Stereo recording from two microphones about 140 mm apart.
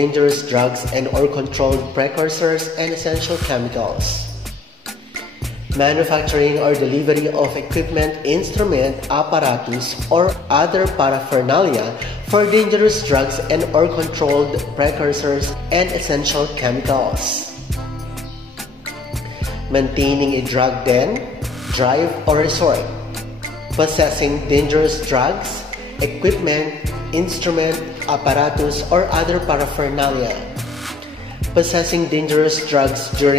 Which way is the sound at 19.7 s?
40° right (ahead or behind).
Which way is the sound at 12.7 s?
35° right (ahead or behind).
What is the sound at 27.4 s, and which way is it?
Speech, 40° right (ahead or behind).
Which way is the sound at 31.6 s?
40° right (ahead or behind).